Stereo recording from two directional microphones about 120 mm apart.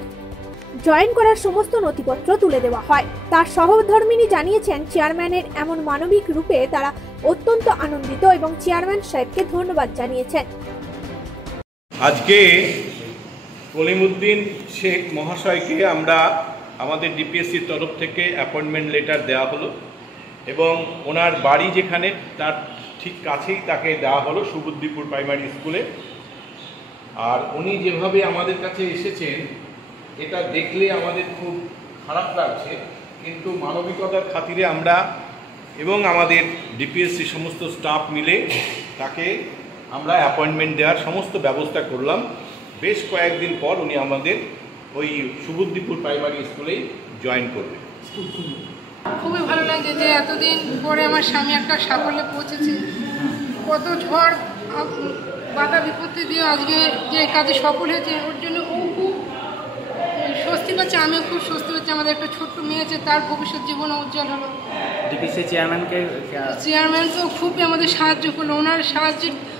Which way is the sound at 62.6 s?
35° left (ahead or behind).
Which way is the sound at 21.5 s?
Centre (ahead or behind).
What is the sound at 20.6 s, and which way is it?
A man's voice, 10° right (ahead or behind).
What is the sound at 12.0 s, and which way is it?
A woman's voice, 5° right (ahead or behind).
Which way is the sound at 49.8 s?
25° left (ahead or behind).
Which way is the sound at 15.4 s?
Centre (ahead or behind).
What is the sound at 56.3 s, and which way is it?
A woman's voice, 35° left (ahead or behind).